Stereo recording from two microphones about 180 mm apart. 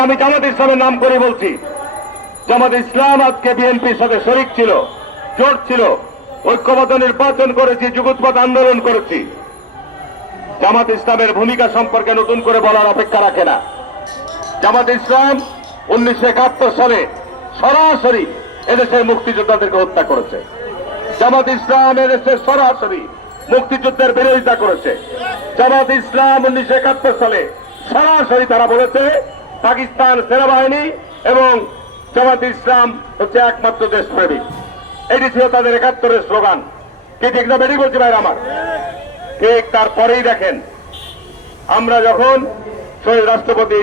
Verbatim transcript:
আমি জামাত ইসলামের নাম করে বলছি, জামাত ইসলাম আজকে বিএনপির সাথে শরিক ছিল, জোট ছিল, ঐক্যবদ্ধ নির্বাচন করেছি, যুগপৎ আন্দোলন করেছি। জামাত ইসলামের ভূমিকা সম্পর্কে নতুন করে বলার অপেক্ষা রাখে না। জামাত ইসলাম উনিশশো একাত্তর সালে সরাসরি এদেশের মুক্তিযোদ্ধাদেরকে হত্যা করেছে। জামাত ইসলাম এদেশের সরাসরি মুক্তিযুদ্ধের বিরোধিতা করেছে। জামাত ইসলাম উনিশশো একাত্তর সালে সরাসরি তারা বলেছে পাকিস্তান সেনাবাহিনী এবং জামাত ইসলাম হচ্ছে একমাত্র দেশপ্রেমিক। এটি ছিল তাদের একাত্তরের স্লোগান। কি ঠিক না বেটি বলছি ভাইরা আমার? ঠিক তারপরেই দেখেন আমরা যখন শহীদ রাষ্ট্রপতি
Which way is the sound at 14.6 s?
35° left (ahead or behind).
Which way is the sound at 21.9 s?
35° left (ahead or behind).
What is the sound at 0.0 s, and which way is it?
A man's voice, 45° left (ahead or behind).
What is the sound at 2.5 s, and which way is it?
A man's voice, 40° left (ahead or behind).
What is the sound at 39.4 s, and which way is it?
A man's voice, 45° left (ahead or behind).